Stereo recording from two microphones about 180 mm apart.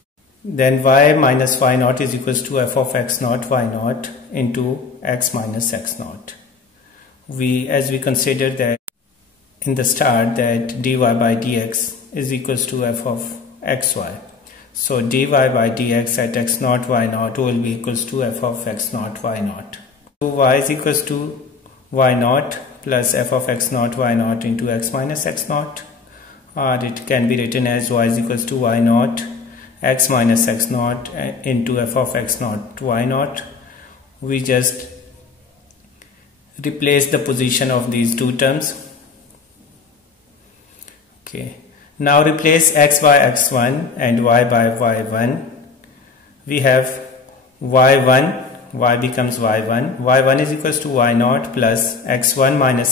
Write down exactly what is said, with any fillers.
then y minus y naught is equals to f of x naught y naught into x minus x naught. We, as we considered that in the start, that dy by dx is equals to f of xy. So dy by dx at x naught y naught will be equals to f of x naught y naught. So y is equals to y naught plus f of x naught y naught into x minus x naught, or it can be written as y is equals to y naught x minus x naught into f of x naught y naught. We just replace the position of these two terms. Okay, now replace x by x one and y by y one. We have y one, y becomes y one, y one is equals to y naught plus x one minus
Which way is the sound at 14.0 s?
40° left (ahead or behind).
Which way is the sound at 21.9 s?
50° left (ahead or behind).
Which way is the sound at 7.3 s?
50° left (ahead or behind).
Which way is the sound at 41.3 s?
45° left (ahead or behind).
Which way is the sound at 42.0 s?
50° left (ahead or behind).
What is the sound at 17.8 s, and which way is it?
Speech, 45° left (ahead or behind).